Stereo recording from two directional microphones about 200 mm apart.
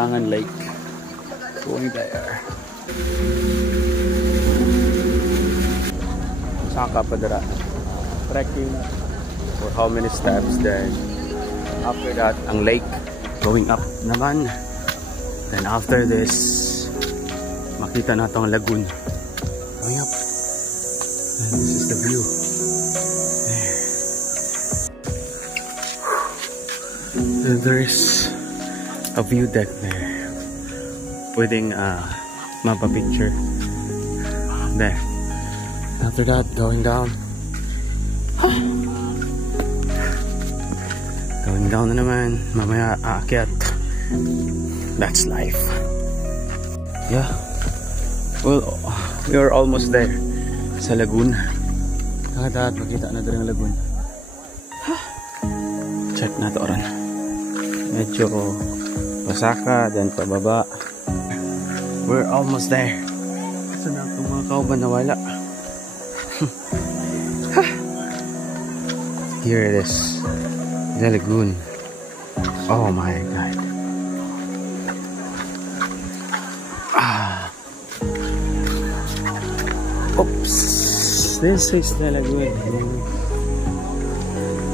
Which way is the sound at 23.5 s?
Centre (ahead or behind).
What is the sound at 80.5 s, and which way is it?
Music, 10° left (ahead or behind).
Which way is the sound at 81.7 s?
25° left (ahead or behind).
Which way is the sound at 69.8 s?
25° left (ahead or behind).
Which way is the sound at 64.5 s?
5° left (ahead or behind).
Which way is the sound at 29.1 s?
5° left (ahead or behind).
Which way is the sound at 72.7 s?
10° left (ahead or behind).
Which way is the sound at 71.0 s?
10° left (ahead or behind).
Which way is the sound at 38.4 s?
30° left (ahead or behind).